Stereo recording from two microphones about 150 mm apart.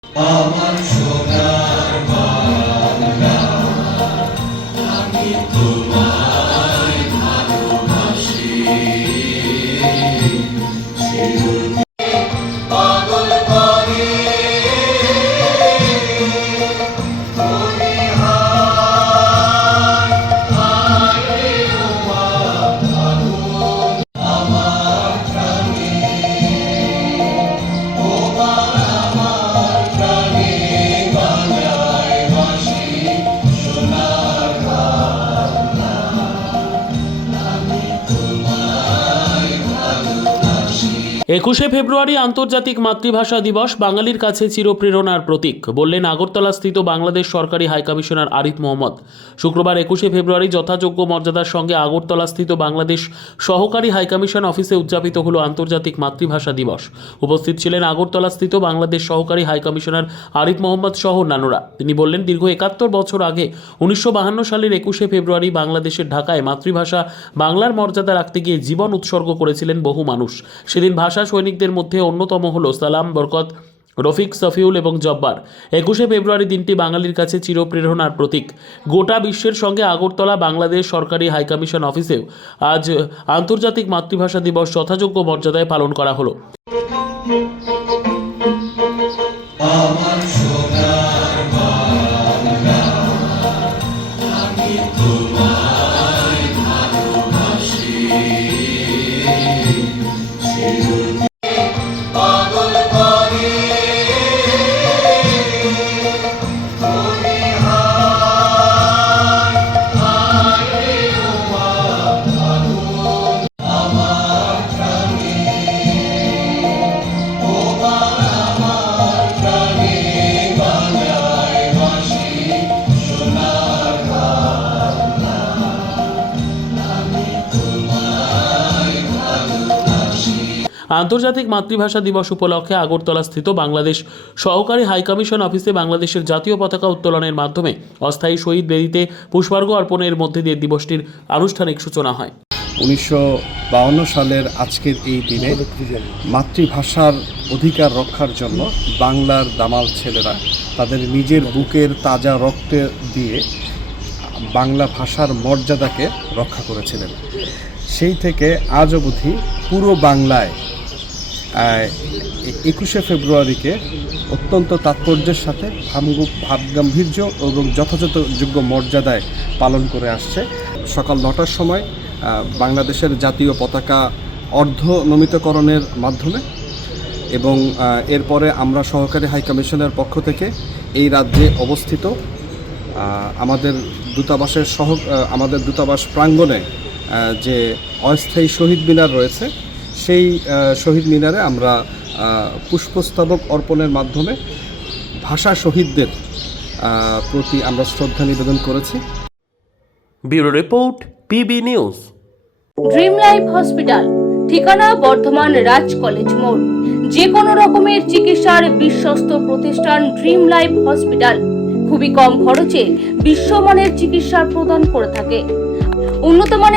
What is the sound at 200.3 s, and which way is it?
Speech, 10° left (ahead or behind).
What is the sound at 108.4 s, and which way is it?
Music, 20° right (ahead or behind).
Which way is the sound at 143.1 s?
25° right (ahead or behind).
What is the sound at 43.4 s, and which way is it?
Speech, 35° left (ahead or behind).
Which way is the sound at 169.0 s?
35° right (ahead or behind).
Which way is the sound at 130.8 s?
25° left (ahead or behind).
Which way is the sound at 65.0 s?
30° left (ahead or behind).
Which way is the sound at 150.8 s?
25° right (ahead or behind).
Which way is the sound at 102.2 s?
10° right (ahead or behind).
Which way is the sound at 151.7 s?
30° right (ahead or behind).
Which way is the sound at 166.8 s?
35° right (ahead or behind).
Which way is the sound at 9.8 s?
35° left (ahead or behind).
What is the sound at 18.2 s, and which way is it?
Music, 15° right (ahead or behind).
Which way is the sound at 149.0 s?
30° right (ahead or behind).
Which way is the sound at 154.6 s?
20° right (ahead or behind).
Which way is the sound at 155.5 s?
15° right (ahead or behind).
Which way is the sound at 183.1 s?
20° right (ahead or behind).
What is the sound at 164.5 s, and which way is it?
Speech, 35° right (ahead or behind).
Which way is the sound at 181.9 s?
30° right (ahead or behind).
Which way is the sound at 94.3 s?
35° left (ahead or behind).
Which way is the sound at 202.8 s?
Centre (ahead or behind).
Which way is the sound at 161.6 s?
20° right (ahead or behind).